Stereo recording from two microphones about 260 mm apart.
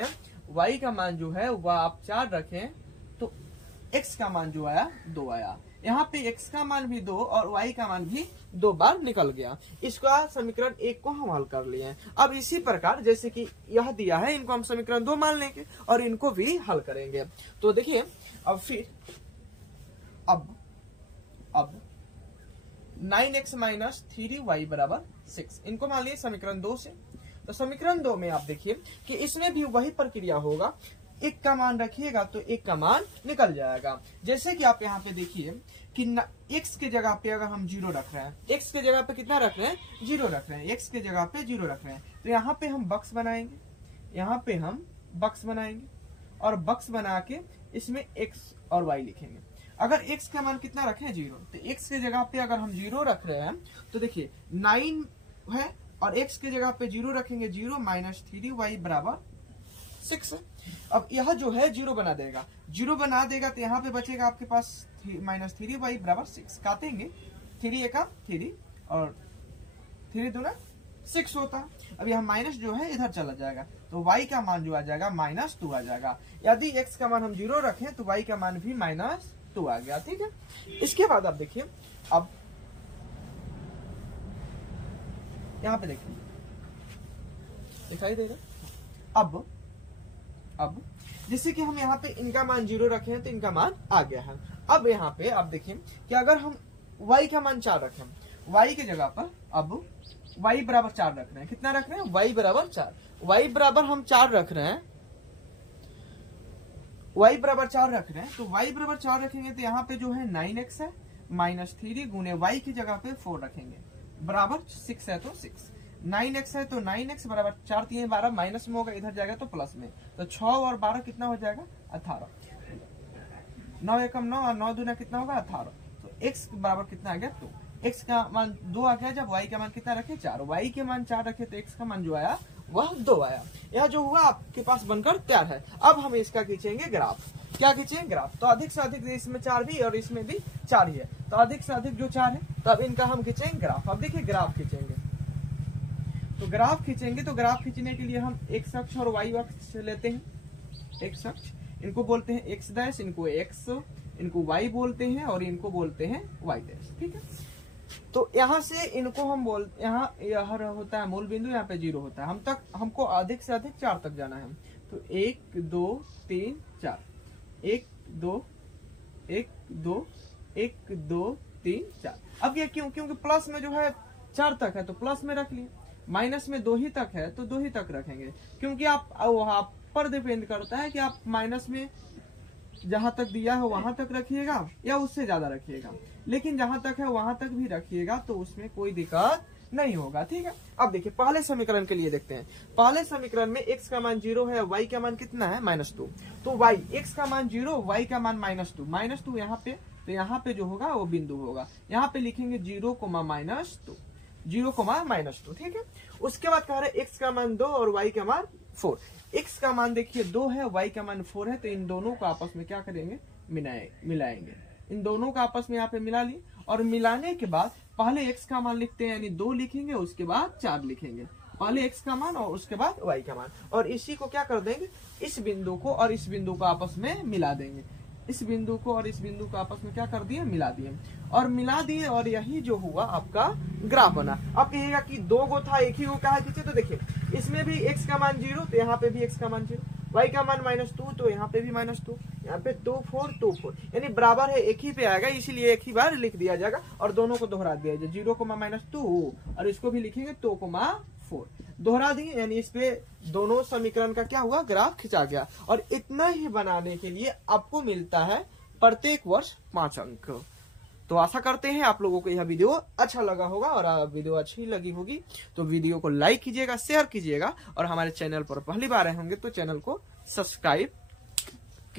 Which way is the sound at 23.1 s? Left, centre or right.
Centre.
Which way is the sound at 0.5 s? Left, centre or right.
Centre.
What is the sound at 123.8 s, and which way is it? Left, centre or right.
A woman's voice, centre.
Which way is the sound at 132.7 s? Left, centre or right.
Centre.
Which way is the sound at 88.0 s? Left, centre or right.
Centre.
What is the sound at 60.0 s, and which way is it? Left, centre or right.
Speech, centre.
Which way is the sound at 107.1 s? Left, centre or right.
Centre.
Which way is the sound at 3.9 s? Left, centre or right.
Centre.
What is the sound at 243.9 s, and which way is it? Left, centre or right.
A man's voice, centre.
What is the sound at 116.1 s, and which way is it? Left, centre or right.
A woman's voice, centre.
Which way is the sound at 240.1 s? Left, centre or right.
Centre.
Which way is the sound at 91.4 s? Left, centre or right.
Centre.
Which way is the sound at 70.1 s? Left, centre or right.
Centre.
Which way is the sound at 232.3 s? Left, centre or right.
Centre.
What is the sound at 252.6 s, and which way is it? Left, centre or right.
Speech, centre.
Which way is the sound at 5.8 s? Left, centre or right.
Centre.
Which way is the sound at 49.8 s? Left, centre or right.
Centre.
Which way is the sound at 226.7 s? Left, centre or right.
Centre.